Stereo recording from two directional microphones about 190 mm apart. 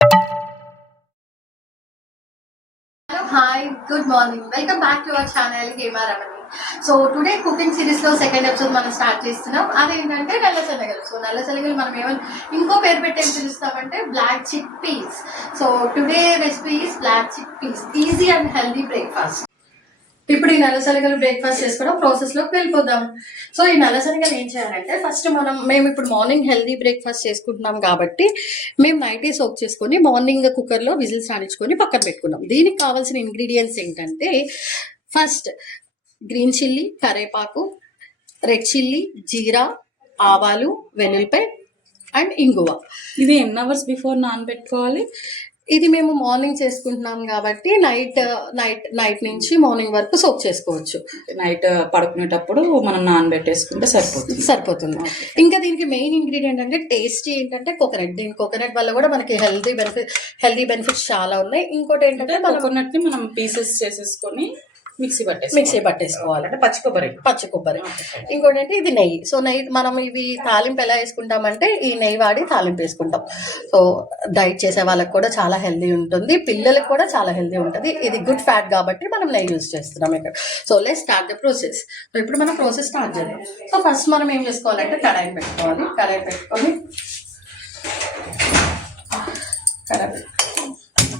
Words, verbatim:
Hi, good morning. Welcome back to our channel Hema Ramani. So today cooking series లో second episode మనం start చేస్తున్నాం. అదేంటంటే నల్ల శనగలు. సో నల్ల శనగలు మనం ఏమైనా ఇంకో పేరు పెట్టి ఏం పిలుస్తామంటే black chick peas. So today recipe is black chick peas, easy and healthy breakfast. ఇప్పుడు ఈ నల్ల శనగలు బ్రేక్ఫాస్ట్ చేసుకోవడం ప్రాసెస్ లోకి వెళ్ళిపోదాం. సో ఈ నల్ల శనగలు ఏం చేయాలంటే ఫస్ట్ మనం మేము ఇప్పుడు మార్నింగ్ హెల్దీ బ్రేక్ఫాస్ట్ చేసుకుంటున్నాం కాబట్టి మేము నైటే సోక్ చేసుకొని మార్నింగ్ కుక్కర్లో విజిల్స్ రానిచ్చుకొని పక్కన పెట్టుకున్నాం. దీనికి కావాల్సిన ఇంగ్రీడియంట్స్ ఏంటంటే ఫస్ట్ గ్రీన్ చిల్లీ, కరేపాకు, రెడ్ చిల్లీ, జీరా, ఆవాలు, వెల్లుల్లిపాయ అండ్ ఇంగువ. ఇది ఎన్ని అవర్స్ బిఫోర్ నానబెట్టుకోవాలి? ఇది మేము మార్నింగ్ చేసుకుంటున్నాం కాబట్టి నైట్ నైట్ నైట్ నుంచి మార్నింగ్ వరకు సోక్ చేసుకోవచ్చు. నైట్ పడుకునేటప్పుడు మనం నానబెట్టేసుకుంటే సరిపోతుంది సరిపోతుంది ఇంకా దీనికి మెయిన్ ఇంగ్రీడియంట్ అంటే టేస్టీ ఏంటంటే కోకోనట్. దీని కోకోనట్ వల్ల కూడా మనకి హెల్తీ బెనిఫిట్ హెల్తీ బెనిఫిట్స్ చాలా ఉన్నాయి. ఇంకోటి ఏంటంటే కోకోనట్ ని మనం పీసెస్ చేసేసుకొని మిక్సీ పట్టేసి మిక్సీ పట్టేసుకోవాలి అంటే పచ్చి కొబ్బరి పచ్చి కొబ్బరి ఇంకోటి అంటే ఇది నెయ్యి. సో నెయ్యి మనం ఇవి తాలింపు ఎలా వేసుకుంటామంటే ఈ నెయ్యి వాడి తాలింపు వేసుకుంటాం. సో డైట్ చేసే వాళ్ళకి కూడా చాలా హెల్దీ ఉంటుంది, పిల్లలకు కూడా చాలా హెల్దీ ఉంటుంది. ఇది గుడ్ ఫ్యాట్ కాబట్టి మనం నెయ్యి యూజ్ చేస్తున్నాం ఇక్కడ. So let's start the process. So ఇప్పుడు మనం ప్రాసెస్ స్టార్ట్ చేద్దాం. సో ఫస్ట్ మనం ఏం చేసుకోవాలంటే కడాయి పెట్టుకోవాలి. కడాయి పెట్టుకొని కడాయి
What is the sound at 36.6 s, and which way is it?
A woman's voice, 55° left (ahead or behind).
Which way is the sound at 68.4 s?
30° left (ahead or behind).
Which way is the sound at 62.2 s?
25° right (ahead or behind).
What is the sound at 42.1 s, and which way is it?
A woman's voice, 45° left (ahead or behind).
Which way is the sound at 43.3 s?
30° right (ahead or behind).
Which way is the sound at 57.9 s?
25° left (ahead or behind).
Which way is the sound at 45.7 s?
30° left (ahead or behind).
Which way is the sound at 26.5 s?
60° left (ahead or behind).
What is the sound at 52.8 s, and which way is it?
A woman's voice, 40° right (ahead or behind).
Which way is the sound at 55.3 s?
35° left (ahead or behind).